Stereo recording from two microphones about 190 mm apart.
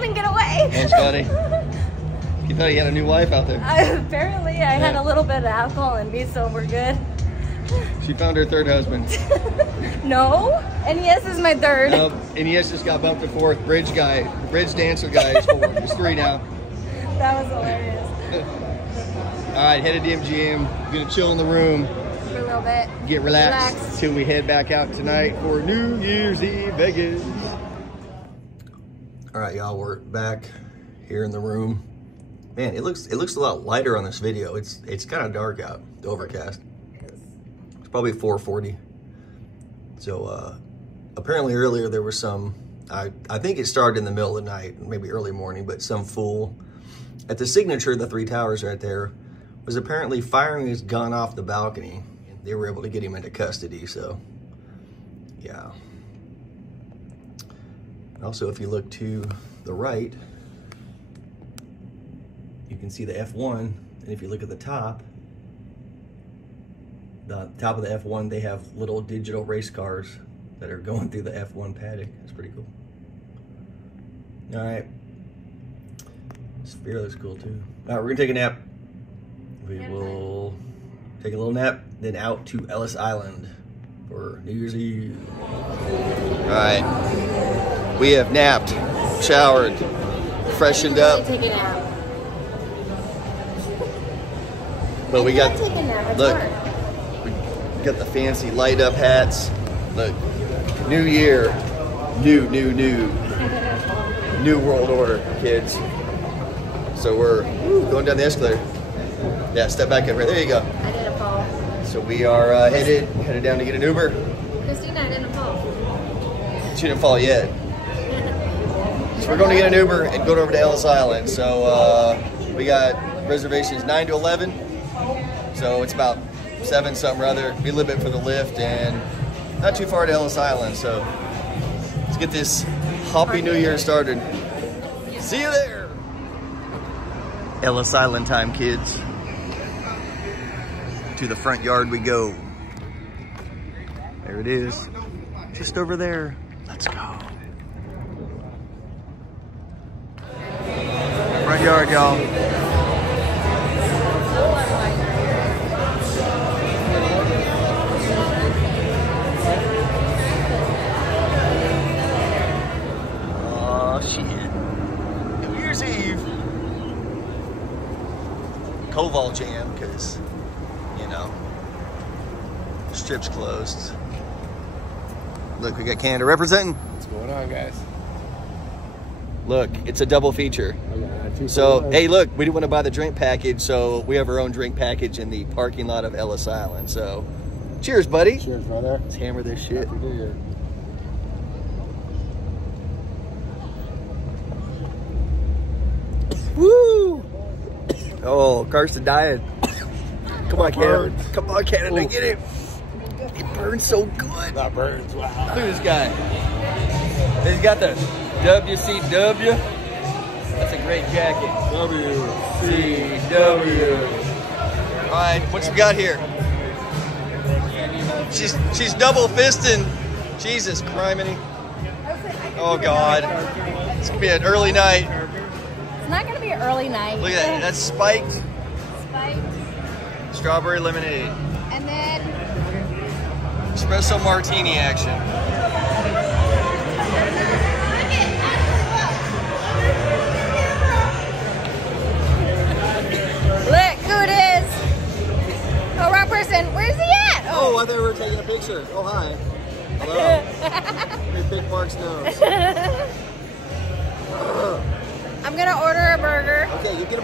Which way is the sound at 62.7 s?
Centre (ahead or behind).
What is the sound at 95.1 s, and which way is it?
Speech, centre (ahead or behind).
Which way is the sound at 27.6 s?
Centre (ahead or behind).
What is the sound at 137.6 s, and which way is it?
Speech, 10° right (ahead or behind).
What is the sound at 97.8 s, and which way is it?
Speech, 5° left (ahead or behind).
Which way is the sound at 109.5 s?
Centre (ahead or behind).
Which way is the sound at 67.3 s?
Centre (ahead or behind).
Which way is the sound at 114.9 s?
25° left (ahead or behind).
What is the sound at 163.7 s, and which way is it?
Vehicle, 5° left (ahead or behind).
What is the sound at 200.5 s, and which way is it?
Speech, 10° right (ahead or behind).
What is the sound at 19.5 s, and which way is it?
A man's voice, 60° left (ahead or behind).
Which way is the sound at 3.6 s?
5° left (ahead or behind).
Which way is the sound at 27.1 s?
Centre (ahead or behind).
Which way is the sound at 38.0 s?
5° right (ahead or behind).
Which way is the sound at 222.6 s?
Centre (ahead or behind).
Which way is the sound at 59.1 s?
25° left (ahead or behind).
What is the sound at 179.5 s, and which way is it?
Speech, 5° right (ahead or behind).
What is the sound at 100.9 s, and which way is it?
Speech, 5° left (ahead or behind).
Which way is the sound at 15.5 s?
5° left (ahead or behind).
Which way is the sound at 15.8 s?
10° right (ahead or behind).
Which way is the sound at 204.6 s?
35° left (ahead or behind).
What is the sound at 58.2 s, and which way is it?
Speech, centre (ahead or behind).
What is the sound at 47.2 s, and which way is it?
Speech, centre (ahead or behind).